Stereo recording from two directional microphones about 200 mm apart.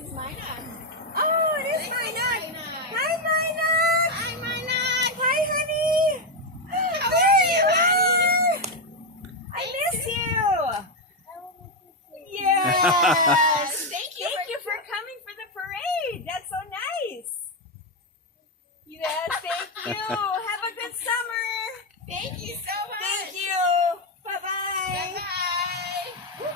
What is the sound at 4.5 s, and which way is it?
Child singing, 60° right (ahead or behind).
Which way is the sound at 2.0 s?
55° right (ahead or behind).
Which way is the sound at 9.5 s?
45° right (ahead or behind).